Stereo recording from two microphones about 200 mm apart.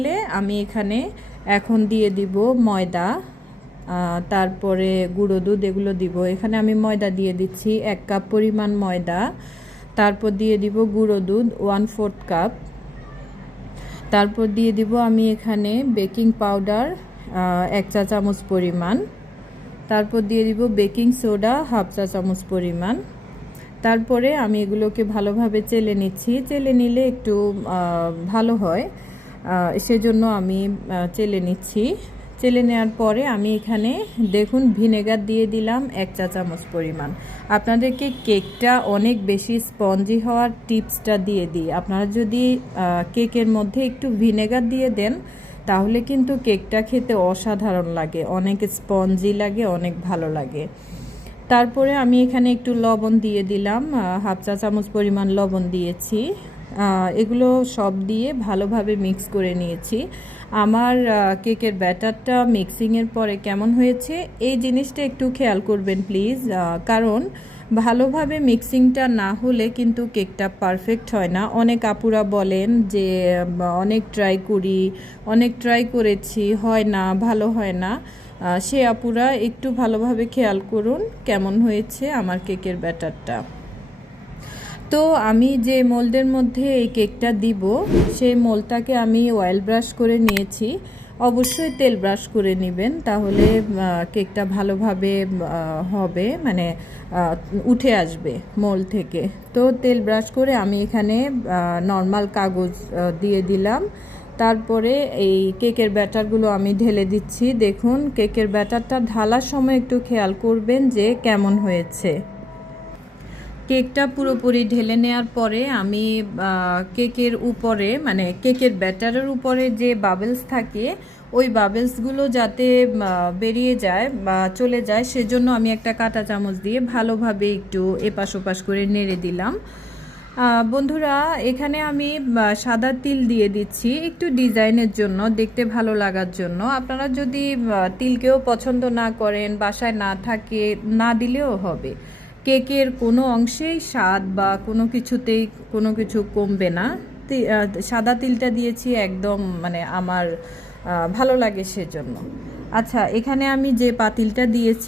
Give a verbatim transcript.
আমি এখানে এখন দিয়ে দিব ময়দা, তারপরে গুঁড়ো দুধ, এগুলো দিব। এখানে আমি ময়দা দিয়ে দিচ্ছি এক কাপ পরিমাণ ময়দা, তারপর দিয়ে দিব গুঁড়ো দুধ ওয়ান ফোর্থ কাপ, তারপর দিয়ে দিব আমি এখানে বেকিং পাউডার এক চা চামচ পরিমাণ, তারপর দিয়ে দিব বেকিং সোডা হাফ চা চামচ পরিমাণ। তারপরে আমি এগুলোকে ভালোভাবে চেলে নিচ্ছি। চেলে নিলে একটু ভালো হয়, সেজন্য আমি চেলে নিচ্ছি। চেলে নেওয়ার পরে আমি এখানে দেখুন ভিনেগার দিয়ে দিলাম এক চা চামচ পরিমাণ। আপনাদেরকে কেকটা অনেক বেশি স্পঞ্জি হওয়ার টিপসটা দিয়ে দিই। আপনারা যদি কেকের মধ্যে একটু ভিনেগার দিয়ে দেন তাহলে কিন্তু কেকটা খেতে অসাধারণ লাগে, অনেক স্পঞ্জি লাগে, অনেক ভালো লাগে। তারপরে আমি এখানে একটু লবণ দিয়ে দিলাম, হাফ চা চামচ পরিমাণ লবণ দিয়েছি। এগুলো সব দিয়ে ভালোভাবে মিক্স করে নিয়েছি। আমার কেকের ব্যাটারটা মিক্সিংয়ের পরে কেমন হয়েছে এই জিনিসটা একটু খেয়াল করবেন প্লিজ, কারণ ভালোভাবে মিক্সিংটা না হলে কিন্তু কেকটা পারফেক্ট হয় না। অনেক আপুরা বলেন যে অনেক ট্রাই করি, অনেক ট্রাই করেছি, হয় না, ভালো হয় না। সে আপুরা একটু ভালোভাবে খেয়াল করুন কেমন হয়েছে আমার কেকের ব্যাটারটা। তো আমি যে মোল্ডের মধ্যে এই কেকটা দিব সেই মোল্ডটাকে আমি অয়েল ব্রাশ করে নিয়েছি। অবশ্যই তেল ব্রাশ করে নেবেন, তাহলে কেকটা ভালোভাবে হবে, মানে উঠে আসবে মোল্ড থেকে। তো তেল ব্রাশ করে আমি এখানে নর্মাল কাগজ দিয়ে দিলাম। তারপরে এই কেকের ব্যাটারগুলো আমি ঢেলে দিচ্ছি। দেখুন কেকের ব্যাটারটা ঢালার সময় একটু খেয়াল করবেন যে কেমন হয়েছে। কেকটা পুরোপুরি ঢেলে নেওয়ার পরে আমি কেকের উপরে, মানে কেকের ব্যাটারের উপরে যে বাবলস থাকে ওই বাবলসগুলো যাতে বেরিয়ে যায় বা চলে যায় সেজন্য আমি একটা কাঁটা চামচ দিয়ে ভালোভাবে একটু এপাশ ওপাশ করে নেড়ে দিলাম। বন্ধুরা এখানে আমি সাদা তিল দিয়ে দিচ্ছি একটু ডিজাইনের জন্য, দেখতে ভালো লাগার জন্য। আপনারা যদি তিলকেও পছন্দ না করেন, বাসায় না থাকে, না দিলেও হবে। কেকের কোনো অংশেই স্বাদ বা কোনো কিছুতেই কোনো কিছু কমবে না। সাদা তিলটা দিয়েছি একদম, মানে আমার ভালো লাগে সেজন্য। আচ্ছা, এখানে আমি যে পাতিলটা দিয়েছি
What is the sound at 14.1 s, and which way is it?
Speech, 5° left (ahead or behind).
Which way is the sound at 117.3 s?
15° left (ahead or behind).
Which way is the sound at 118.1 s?
70° left (ahead or behind).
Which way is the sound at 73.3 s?
10° left (ahead or behind).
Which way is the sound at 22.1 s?
10° left (ahead or behind).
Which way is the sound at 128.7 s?
65° left (ahead or behind).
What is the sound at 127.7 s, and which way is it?
A woman's voice, 15° left (ahead or behind).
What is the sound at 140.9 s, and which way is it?
A woman's voice, 10° left (ahead or behind).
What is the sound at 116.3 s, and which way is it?
A woman's voice, 20° left (ahead or behind).